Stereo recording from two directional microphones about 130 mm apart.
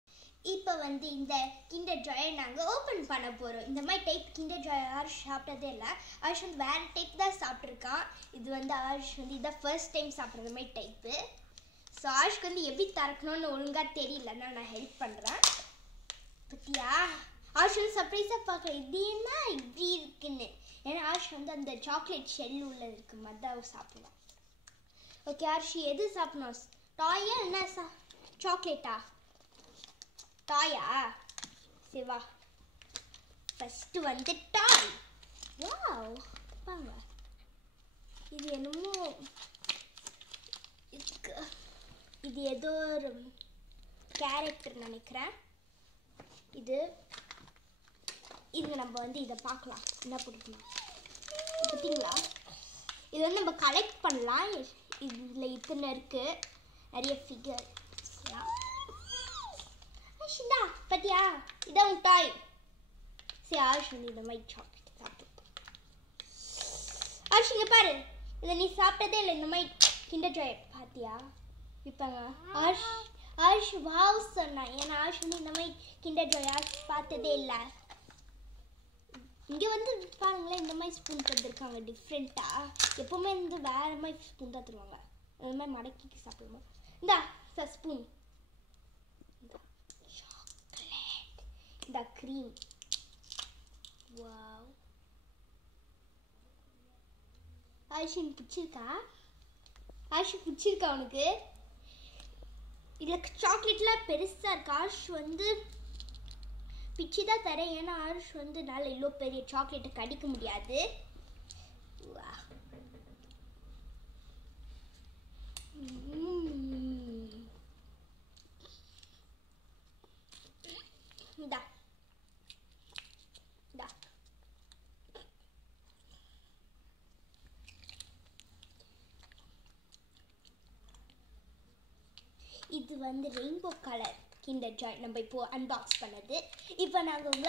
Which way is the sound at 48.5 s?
30° right (ahead or behind).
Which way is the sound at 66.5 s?
25° right (ahead or behind).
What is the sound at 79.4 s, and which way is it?
A child's voice, 35° right (ahead or behind).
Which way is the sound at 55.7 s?
25° right (ahead or behind).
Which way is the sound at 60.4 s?
35° right (ahead or behind).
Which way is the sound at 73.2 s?
40° right (ahead or behind).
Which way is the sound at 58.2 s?
5° left (ahead or behind).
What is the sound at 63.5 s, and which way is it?
A child's voice, 35° right (ahead or behind).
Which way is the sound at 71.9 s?
30° right (ahead or behind).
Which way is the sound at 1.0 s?
15° right (ahead or behind).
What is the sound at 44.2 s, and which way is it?
A woman's voice, 30° right (ahead or behind).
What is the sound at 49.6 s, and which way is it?
Speech, 20° right (ahead or behind).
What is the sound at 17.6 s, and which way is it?
A child's voice, 20° right (ahead or behind).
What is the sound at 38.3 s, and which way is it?
Typing, 10° right (ahead or behind).